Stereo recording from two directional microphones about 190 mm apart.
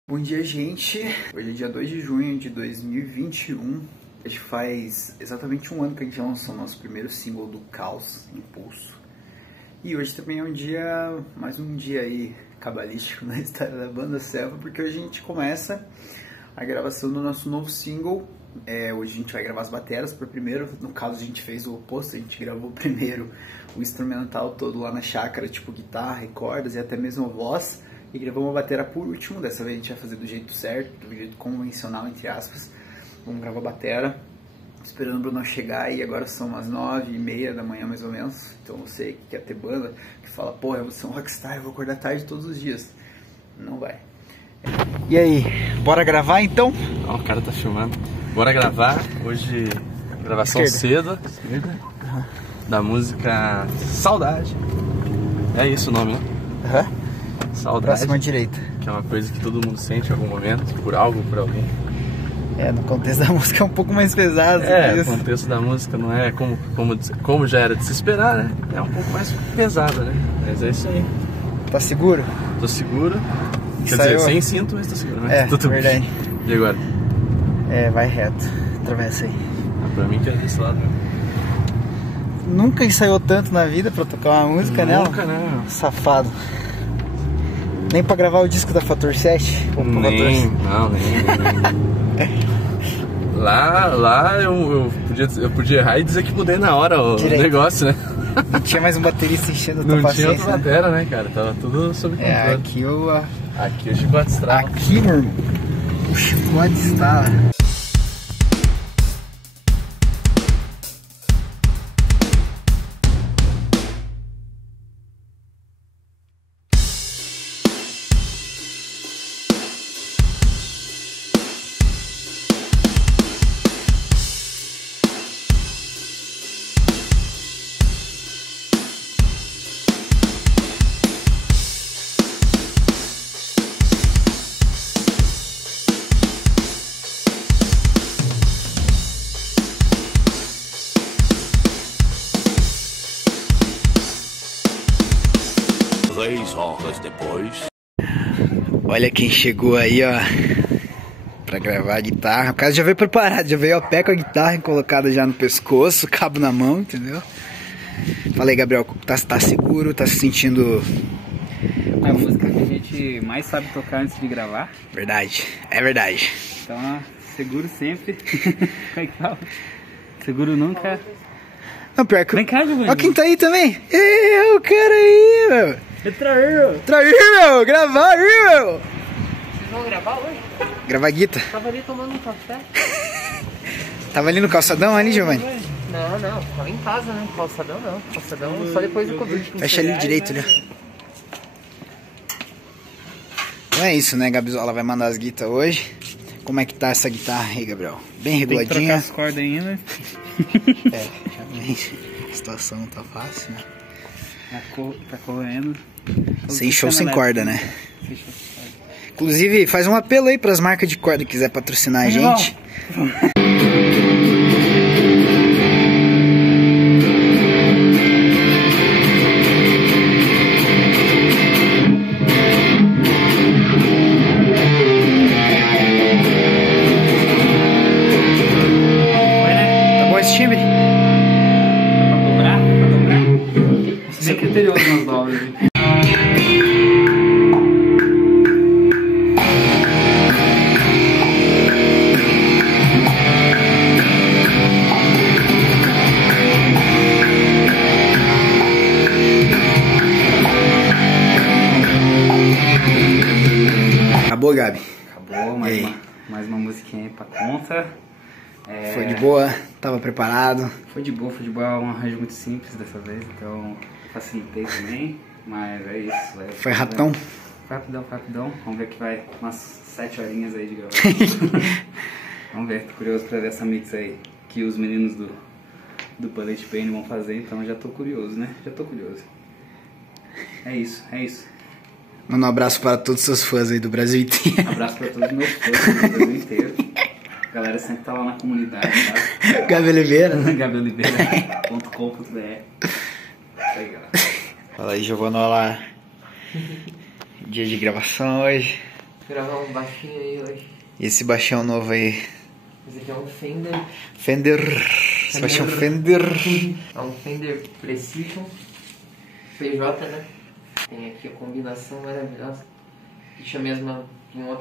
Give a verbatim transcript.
Bom dia, gente. Hoje é dia dois de junho de dois mil e vinte e um. Acho que faz exatamente um ano que a gente lançou nosso primeiro single do Caos, Impulso. E hoje também é um dia, mais um dia aí cabalístico na história da banda Selva, porque hoje a gente começa a gravação do nosso novo single. É, hoje a gente vai gravar as bateras por primeiro. No caso a gente fez o oposto, a gente gravou primeiro o instrumental todo lá na chácara, tipo guitarra e cordas e até mesmo voz, e gravamos a bateria por último. Dessa vez a gente vai fazer do jeito certo, do jeito convencional, entre aspas. Vamos gravar a bateria, esperando o Bruno chegar, e agora são umas nove e meia da manhã mais ou menos. Então você que quer ter banda, que fala, pô, eu vou ser um rockstar, eu vou acordar tarde todos os dias. Não vai. E aí, bora gravar então? Ó, o cara tá filmando. Bora gravar, hoje gravação esquerda. cedo, esquerda, uhum. da música Saudade. É isso o nome, né? Uhum. Saudade. Próxima direita. Que é uma coisa que todo mundo sente em algum momento, por algo, por alguém. É, no contexto da música é um pouco mais pesado. É, o contexto da música não é como, como, como já era de se esperar, né? É um pouco mais pesado, né? Mas é isso aí. Tá seguro? Tô seguro. Quer Saiu... dizer, sem cinto, mas tô seguro. Né? É, tudo verdade. Bem. E agora? É, vai reto. Atravessa aí. Ah, pra mim que é desse lado, né? Nunca ensaiou tanto na vida pra tocar uma música, né? Nunca, né? Safado. Nem pra gravar o disco da Fator sete? Ou nem, não, nem. nem. lá, lá eu, eu, podia, eu podia errar e dizer que mudei na hora o Direito. negócio, né? Não tinha mais um baterista enchendo a tua paciência. Não tinha outra batera, né, cara? Tava tudo sob controle. É, aqui eu... Aqui o chicote estrala. Aqui, meu irmão, o chicote estrala. Três horas depois. Olha quem chegou aí, ó, pra gravar a guitarra. O cara já veio preparado, já veio a pé com a guitarra colocada já no pescoço, cabo na mão, entendeu? Fala aí, Gabriel, tá, tá seguro, tá se sentindo... É a música que a gente mais sabe tocar antes de gravar. Verdade, é verdade. Então, ó, seguro sempre. Como é que fala? Seguro nunca... Não, pior que... Vem cá, meu. Olha quem tá aí também. É o cara aí, meu. É trair, trair, meu. Gravar aí, meu. Vocês vão gravar hoje? Gravar guita. Tava ali tomando um café. Tava ali no calçadão ali, Giovanni? Não, não. Tava em casa, né? Calçadão não. Calçadão só depois do Covid. Fecha ali direito, né? Então é isso, né? Gabizola vai mandar as guitas hoje. Como é que tá essa guitarra aí, Gabriel? Bem reguladinha. Tem que trocar as cordas ainda. É, realmente a situação não tá fácil, né? Tá, co tá correndo. Sem show sem corda, né? Sem show sem corda. Inclusive, faz um apelo aí pras marcas de corda que quiser patrocinar a gente. Acabou, Gabi? Acabou, mais uma, mais uma musiquinha aí pra conta. É... Foi de boa? Tava preparado? Foi de boa, foi de boa. É um arranjo muito simples dessa vez, então facilitei também. Mas é isso. É, foi rapidão? Foi rapidão, foi rapidão. Vamos ver que vai umas sete horinhas aí de gravação. Vamos ver, tô curioso pra ver essa mix aí que os meninos do, do Bullet Pain vão fazer, então já tô curioso, né? Já tô curioso. É isso, é isso. Manda um abraço para todos os seus fãs aí do Brasil inteiro. Um abraço para todos os meus fãs do Brasil inteiro. A galera sempre tá lá na comunidade, tá? Gabi Oliveira, né? Gabi Oliveira ponto com ponto br. Isso aí, galera. Fala aí, Giovanni, lá. Dia de gravação hoje. Gravar um baixinho aí hoje. E esse baixão novo aí? Esse aqui é um Fender. Fender. Esse baixão é um Fender. É um Fender Precision. P J, né? Tem aqui a combinação maravilhosa. Deixa mesmo em outra.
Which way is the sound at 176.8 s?
Centre (ahead or behind).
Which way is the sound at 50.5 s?
15° left (ahead or behind).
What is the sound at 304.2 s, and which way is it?
Speech, centre (ahead or behind).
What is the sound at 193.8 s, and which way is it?
Speech, centre (ahead or behind).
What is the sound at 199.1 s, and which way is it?
Speech, 15° left (ahead or behind).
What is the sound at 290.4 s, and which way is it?
A man's voice, 20° left (ahead or behind).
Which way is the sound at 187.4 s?
5° left (ahead or behind).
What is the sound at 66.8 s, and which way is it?
Speech, 15° left (ahead or behind).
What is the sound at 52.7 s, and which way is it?
Speech, 10° left (ahead or behind).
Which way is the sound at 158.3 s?
Centre (ahead or behind).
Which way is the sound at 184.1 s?
Centre (ahead or behind).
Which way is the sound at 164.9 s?
Centre (ahead or behind).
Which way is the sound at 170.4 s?
20° left (ahead or behind).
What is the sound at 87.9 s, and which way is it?
Speech, 25° left (ahead or behind).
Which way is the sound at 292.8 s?
5° right (ahead or behind).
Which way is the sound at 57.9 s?
20° left (ahead or behind).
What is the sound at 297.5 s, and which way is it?
Speech, centre (ahead or behind).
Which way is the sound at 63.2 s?
35° left (ahead or behind).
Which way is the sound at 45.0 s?
5° left (ahead or behind).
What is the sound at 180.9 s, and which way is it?
Speech, centre (ahead or behind).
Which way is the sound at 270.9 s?
Centre (ahead or behind).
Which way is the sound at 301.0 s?
Centre (ahead or behind).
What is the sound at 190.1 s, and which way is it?
Speech, centre (ahead or behind).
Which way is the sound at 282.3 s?
5° right (ahead or behind).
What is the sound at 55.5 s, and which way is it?
Speech, 25° left (ahead or behind).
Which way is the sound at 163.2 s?
15° left (ahead or behind).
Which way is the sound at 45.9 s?
5° right (ahead or behind).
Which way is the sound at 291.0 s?
Centre (ahead or behind).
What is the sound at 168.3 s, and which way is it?
Speech, centre (ahead or behind).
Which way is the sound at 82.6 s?
25° left (ahead or behind).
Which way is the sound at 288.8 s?
5° right (ahead or behind).